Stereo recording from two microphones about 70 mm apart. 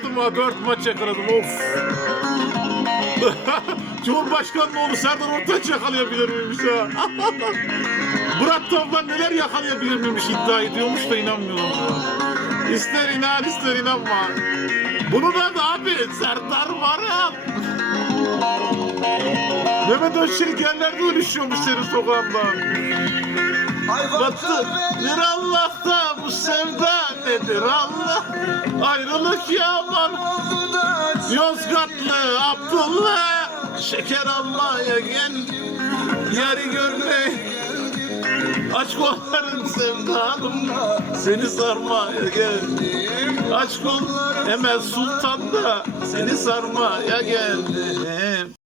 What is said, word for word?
dört maç yakaladım of. Cumhurbaşkanının oğlu Serdar Ortaç yakalayabilir miymiş ha? Murat Tavlan neler yakalayabilir miymiş iddia ediyormuş da inanmıyorum ya. İster inan ister inanma. Bunu da abi Serdar var ya. Mehmet Özçelik yerlerde ölüşüyormuş senin sokağında. Battı bir Allah'ta bu sevda nedir Allah? Ayrılık yağmur. Yozgatlı Abdullah şeker almaya gel. Yarı görme. Aç kolların sevdalımla seni sarmaya gel. Aç kol Emel Sultan da seni sarmaya geldi.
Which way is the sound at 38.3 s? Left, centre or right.
Left.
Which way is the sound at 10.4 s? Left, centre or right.
Left.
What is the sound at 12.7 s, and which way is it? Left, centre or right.
Speech, left.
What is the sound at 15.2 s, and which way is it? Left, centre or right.
Speech, centre.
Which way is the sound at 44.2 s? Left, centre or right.
Left.